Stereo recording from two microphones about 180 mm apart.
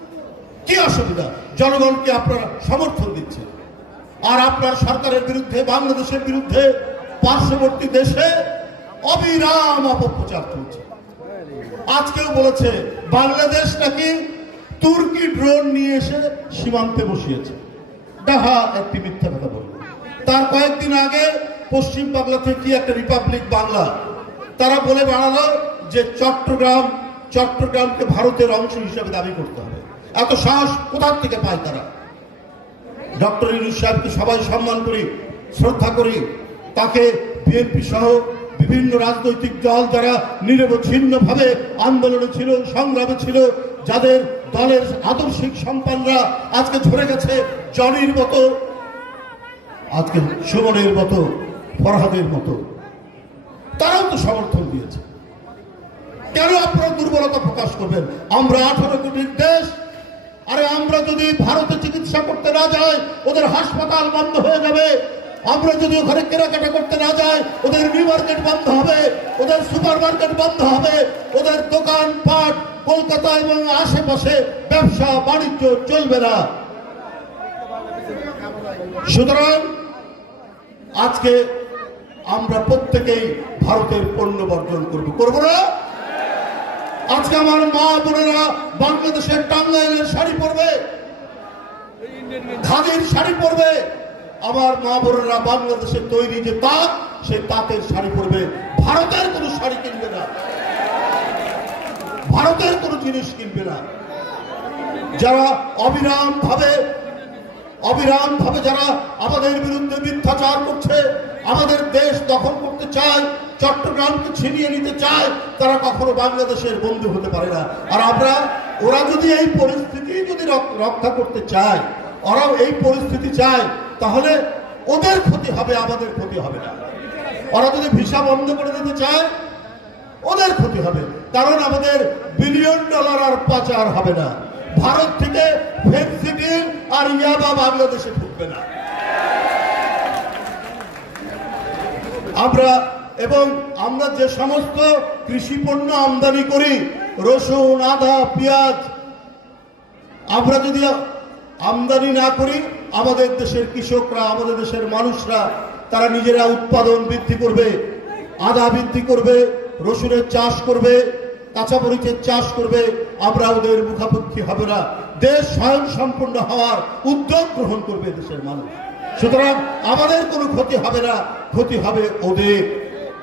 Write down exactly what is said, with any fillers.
কি অসুবিধা? জনগণকে আপনারা সমর্থন দিচ্ছেন, আর আপনার সরকারের বিরুদ্ধে, বাংলাদেশের বিরুদ্ধে পার্শ্ববর্তী দেশে অবিরাম অপপ্রচার চলছে। আজকেও বলেছে বাংলাদেশ নাকি তুর্কি ড্রোন নিয়ে এসে সীমান্তে বসিয়েছে। ডাহা একটি মিথ্যা কথা বলল। তার কয়েকদিন আগে পশ্চিম বাংলা থেকে একটা রিপাবলিক বাংলা তারা বলে বানালো যে চট্টগ্রাম চট্টগ্রামকে ভারতের অংশ হিসেবে দাবি করতে হবে। এত সাহস কোথা থেকে পায় তারা? ডক্টর ইউনূস সাহেবকে সবাই সম্মান করি, শ্রদ্ধা করি। তাকে বিএনপি সহ বিভিন্ন রাজনৈতিক দল যারা নিরবচ্ছিন্নভাবে আন্দোলনে ছিল, সংগ্রামে ছিল, যাদের দলের আদর্শিক সম্পানরা আজকে ঝরে গেছে, জনির মতো, আজকে সুমনের মতো, ফরহাদের মতো, তারাও তো সমর্থন দিয়েছে। কেন আপনারা দুর্বলতা প্রকাশ করবেন? আমরা আঠারো কোটির দেশ। আরে আমরা যদি ভারতে চিকিৎসা করতে না যাই, ওদের হাসপাতাল বন্ধ হয়ে যাবে। আমরা যদি ওখানে কেনাকাটা করতে না যাই, ওদের নিউ মার্কেট বন্ধ হবে, ওদের সুপার মার্কেট বন্ধ হবে, ওদের দোকান পাট কলকাতা এবং আশেপাশে ব্যবসা বাণিজ্য চলবে না। সুতরাং আজকে আমরা প্রত্যেকেই ভারতের পণ্য বর্জন করব, করবো না? আজকে আমার মা বোনেরা বাংলাদেশের টাঙ্গাইলের শাড়ি পরবে, খাদির শাড়ি পরবে। আমার মা বোনেরা বাংলাদেশের তৈরি যে তাঁত, সেই তাঁতের শাড়ি পরবে। ভারতের কোনো শাড়ি কিনবে না, ভারতের কোনো জিনিস কিনবে না। যারা অবিরাম ভাবে অবিরাম ভাবে যারা আমাদের বিরুদ্ধে মিথ্যাচার করছে, আমাদের দেশ দখল করতে চায়, চট্টগ্রামকে ছিনিয়ে নিতে চায়, তারা কখনো বাংলাদেশের বন্ধু হতে পারে না। আর আমরা, ওরা যদি এই পরিস্থিতি যদি রক্ষা করতে চায়, ওরাও এই পরিস্থিতি চায়, তাহলে ওদের ক্ষতি হবে, আমাদের ক্ষতি হবে না। ওরা যদি ভিসা বন্ধ করে দিতে চায়, ওদের ক্ষতি হবে, কারণ আমাদের বিলিয়ন ডলার আর পাচার হবে না। ভারত থেকে ফেন্সিডিল আর ইয়াবা বাংলাদেশে ঢুকবে না। আমরা এবং আমরা যে সমস্ত কৃষি পণ্য আমদানি করি, রসুন, আদা, পেঁয়াজ, আমরা যদি আমদানি না করি, আমাদের দেশের কৃষকরা, আমাদের দেশের মানুষরা তারা নিজেরা উৎপাদন বৃদ্ধি করবে, আদা বৃদ্ধি করবে, রসুনের চাষ করবে, কাঁচামরিচের চাষ করবে। আমরা ওদের মুখাপেক্ষী হবে না। দেশ স্বয়ং সম্পূর্ণ হওয়ার উদ্যোগ গ্রহণ করবে দেশের মানুষ। সুতরাং আমাদের কোনো ক্ষতি হবে না, ক্ষতি হবে ওদের।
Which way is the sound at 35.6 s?
50° right (ahead or behind).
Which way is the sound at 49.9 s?
55° right (ahead or behind).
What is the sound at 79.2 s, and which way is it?
A man's voice, 55° right (ahead or behind).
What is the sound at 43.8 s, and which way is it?
A man's voice, 50° right (ahead or behind).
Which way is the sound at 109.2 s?
55° right (ahead or behind).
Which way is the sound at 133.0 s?
50° right (ahead or behind).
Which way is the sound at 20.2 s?
50° right (ahead or behind).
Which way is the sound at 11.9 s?
50° right (ahead or behind).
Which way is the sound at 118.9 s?
50° right (ahead or behind).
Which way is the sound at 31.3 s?
50° right (ahead or behind).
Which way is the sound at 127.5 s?
50° right (ahead or behind).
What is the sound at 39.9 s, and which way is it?
A man's voice, 50° right (ahead or behind).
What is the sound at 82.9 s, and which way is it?
A man's voice, 55° right (ahead or behind).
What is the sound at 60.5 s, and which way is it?
A man's voice, 55° right (ahead or behind).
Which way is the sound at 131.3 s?
50° right (ahead or behind).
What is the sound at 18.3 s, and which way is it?
A man's voice, 55° right (ahead or behind).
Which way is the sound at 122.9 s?
50° right (ahead or behind).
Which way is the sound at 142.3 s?
50° right (ahead or behind).